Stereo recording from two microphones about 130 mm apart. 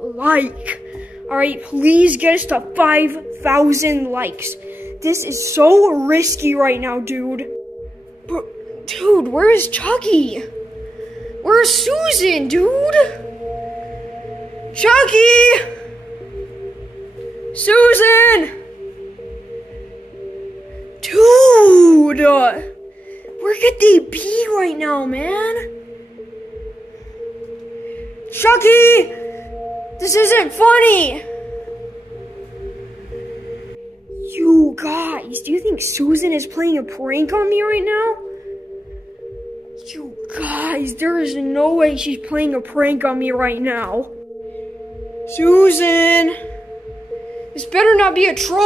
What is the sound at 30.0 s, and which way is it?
A woman's voice, 20° left (ahead or behind).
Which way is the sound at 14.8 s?
5° left (ahead or behind).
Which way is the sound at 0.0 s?
15° right (ahead or behind).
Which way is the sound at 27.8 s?
15° left (ahead or behind).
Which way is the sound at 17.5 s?
10° left (ahead or behind).